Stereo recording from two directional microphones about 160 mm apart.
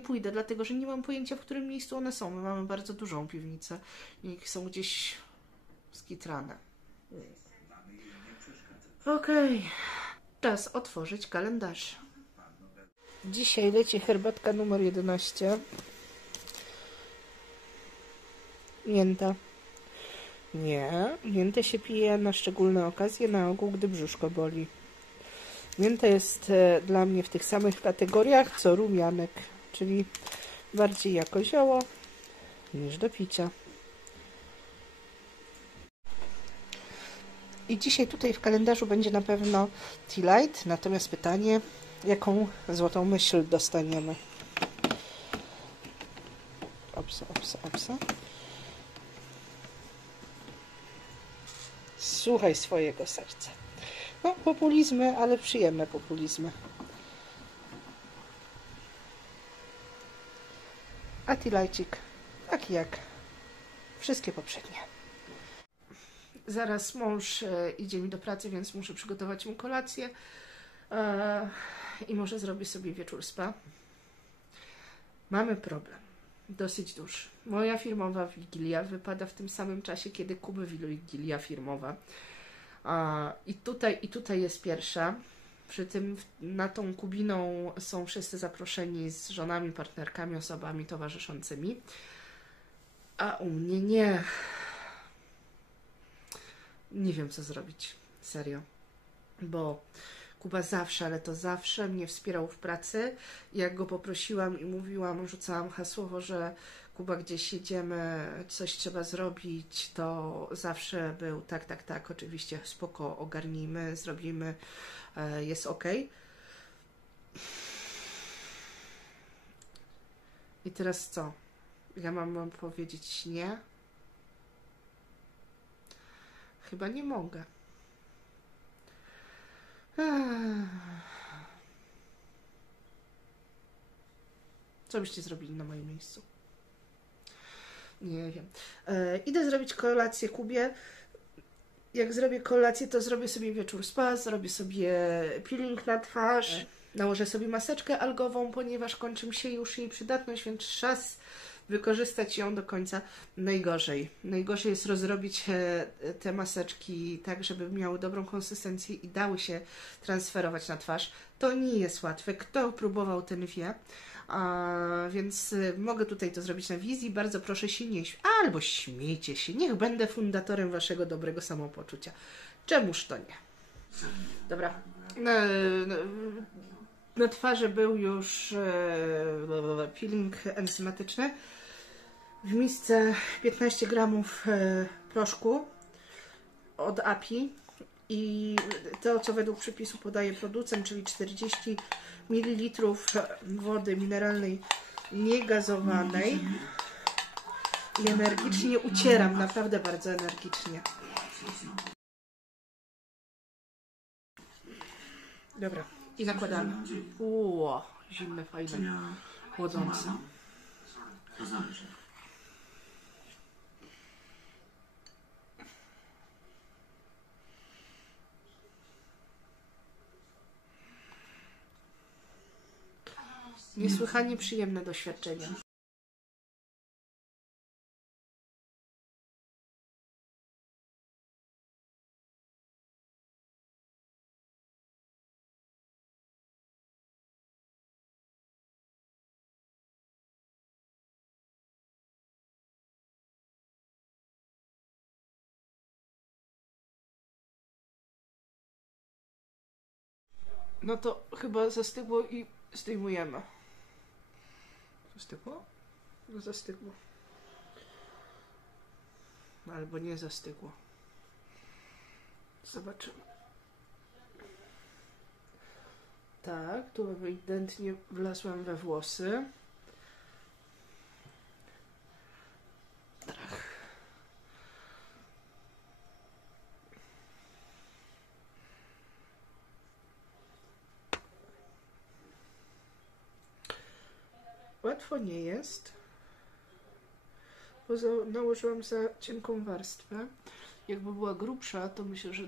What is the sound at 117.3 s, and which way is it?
Breathing, 5° right (ahead or behind).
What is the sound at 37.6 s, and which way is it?
Speech, centre (ahead or behind).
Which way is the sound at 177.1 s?
10° right (ahead or behind).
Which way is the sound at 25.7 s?
15° left (ahead or behind).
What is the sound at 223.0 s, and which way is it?
A woman's voice, centre (ahead or behind).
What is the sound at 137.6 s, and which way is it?
Speech, centre (ahead or behind).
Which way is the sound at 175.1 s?
Centre (ahead or behind).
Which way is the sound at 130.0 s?
5° right (ahead or behind).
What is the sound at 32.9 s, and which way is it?
Speech, 15° left (ahead or behind).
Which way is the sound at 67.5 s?
Centre (ahead or behind).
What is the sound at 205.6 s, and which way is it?
Speech, centre (ahead or behind).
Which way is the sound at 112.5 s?
Centre (ahead or behind).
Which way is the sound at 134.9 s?
Centre (ahead or behind).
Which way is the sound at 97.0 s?
5° right (ahead or behind).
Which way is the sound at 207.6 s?
10° right (ahead or behind).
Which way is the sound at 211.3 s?
Centre (ahead or behind).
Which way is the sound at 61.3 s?
5° left (ahead or behind).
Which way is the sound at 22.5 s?
10° left (ahead or behind).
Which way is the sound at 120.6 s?
Centre (ahead or behind).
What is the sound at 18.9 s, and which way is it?
Speech, 15° left (ahead or behind).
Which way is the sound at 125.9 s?
Centre (ahead or behind).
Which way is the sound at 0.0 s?
Centre (ahead or behind).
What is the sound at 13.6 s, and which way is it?
Speech, 15° left (ahead or behind).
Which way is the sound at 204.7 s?
Centre (ahead or behind).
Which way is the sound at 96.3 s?
Centre (ahead or behind).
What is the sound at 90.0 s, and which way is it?
Speech, centre (ahead or behind).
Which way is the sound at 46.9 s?
5° right (ahead or behind).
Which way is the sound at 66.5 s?
Centre (ahead or behind).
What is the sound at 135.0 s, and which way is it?
Speech, centre (ahead or behind).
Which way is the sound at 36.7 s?
Centre (ahead or behind).